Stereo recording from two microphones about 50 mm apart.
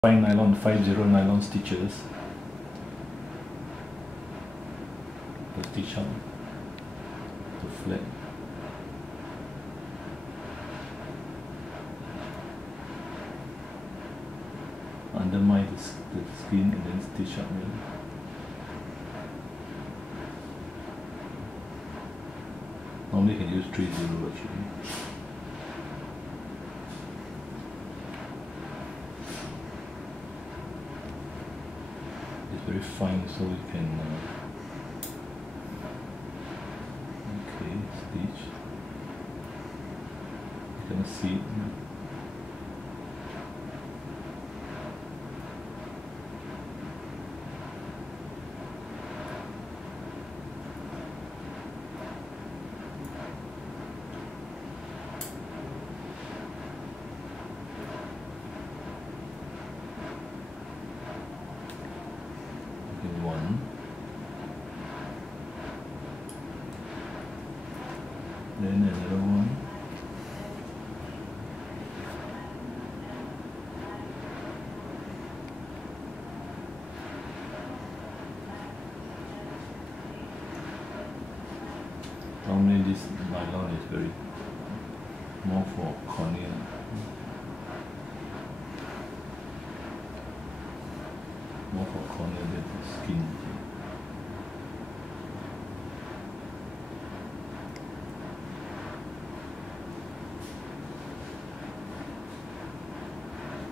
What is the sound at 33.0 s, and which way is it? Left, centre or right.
Speech, centre.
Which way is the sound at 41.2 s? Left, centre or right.
Centre.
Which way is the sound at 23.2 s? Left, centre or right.
Centre.